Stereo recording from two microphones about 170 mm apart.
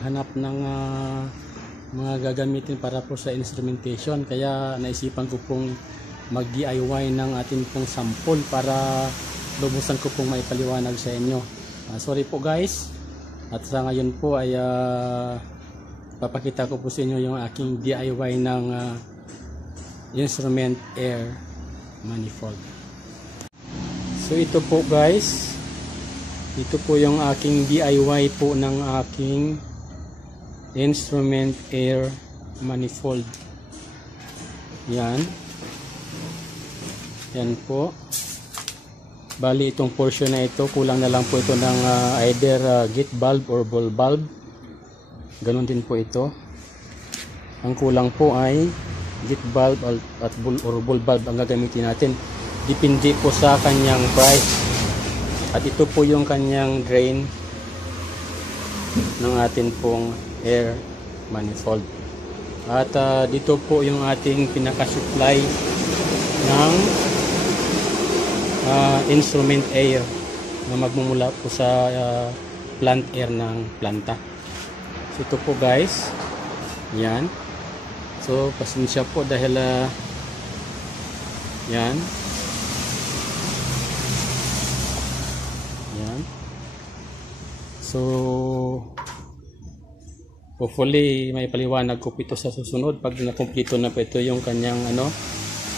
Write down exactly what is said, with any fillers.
Hanap ng uh, mga gagamitin para po sa instrumentation, kaya naisipan ko pong mag D I Y ng ating pong sample para lubusan ko pong maipaliwanag sa inyo. Uh, sorry po guys, at sa ngayon po ay uh, papakita ko po sa inyo yung aking D I Y ng uh, instrument air manifold. So ito po guys, ito po yung aking D I Y po ng aking instrument air manifold. Yan. Yan po. Bali itong portion na ito, kulang na lang po ito ng uh, either uh, gate valve or ball valve. Ganon din po ito. Ang kulang po ay gate valve at ball or ball valve ang gagamitin natin. Depende po sa kanyang price. At ito po yung kanyang drain ng atin pong air manifold. At uh, dito po yung ating pinaka-supply ng uh, instrument air na magmumula po sa uh, plant air ng planta. So ito po guys, yan. So pasensya po dahil uh, yan yan so hopefully may paliwanag ko po ito sa susunod pag nakumpleto na po ito yung kanyang ano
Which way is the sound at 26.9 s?
10° left (ahead or behind).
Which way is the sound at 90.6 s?
10° left (ahead or behind).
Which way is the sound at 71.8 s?
5° left (ahead or behind).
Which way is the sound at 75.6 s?
15° left (ahead or behind).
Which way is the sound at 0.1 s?
10° left (ahead or behind).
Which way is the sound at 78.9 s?
5° left (ahead or behind).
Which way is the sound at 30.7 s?
5° left (ahead or behind).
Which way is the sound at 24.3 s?
15° left (ahead or behind).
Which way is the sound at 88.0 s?
15° left (ahead or behind).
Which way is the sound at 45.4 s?
15° left (ahead or behind).